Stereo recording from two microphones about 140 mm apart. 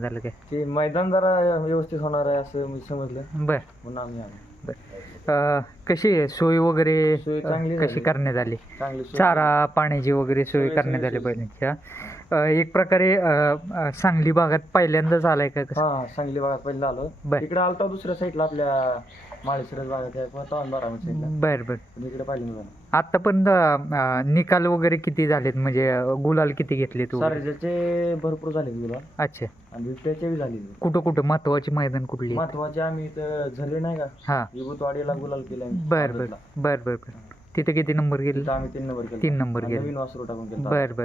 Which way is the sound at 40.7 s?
20° left (ahead or behind).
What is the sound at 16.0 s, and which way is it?
Speech, 50° left (ahead or behind).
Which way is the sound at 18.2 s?
40° left (ahead or behind).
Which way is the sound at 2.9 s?
40° left (ahead or behind).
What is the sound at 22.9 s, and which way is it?
Speech, 20° left (ahead or behind).